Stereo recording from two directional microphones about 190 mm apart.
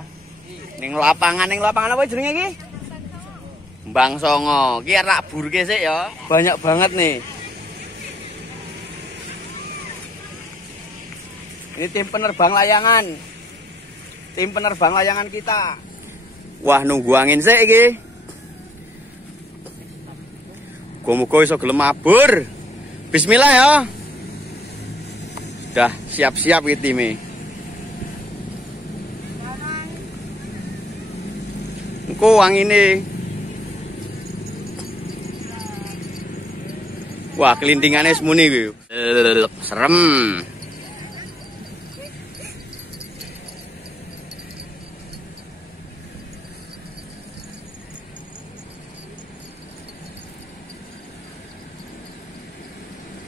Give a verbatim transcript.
Ning lapangan, ning lapangan apa jenenge iki? Mbang Songo. Ki rak burke sik ya. Banyak banget nih. Ini tim penerbang layangan. Tim penerbang layangan kita. Wah, nunggu angin sik iki. Muga-muga iso gelem mabur. Bismillah ya. Sudah siap-siap iki time. Engko angine. Wah, kelindingane semuni kuwi. Serem.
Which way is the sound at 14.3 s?
20° left (ahead or behind).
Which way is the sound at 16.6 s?
10° right (ahead or behind).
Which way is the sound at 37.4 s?
10° right (ahead or behind).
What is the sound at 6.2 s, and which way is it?
Speech, 15° left (ahead or behind).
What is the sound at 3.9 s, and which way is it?
A man's voice, 5° right (ahead or behind).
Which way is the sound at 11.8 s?
15° left (ahead or behind).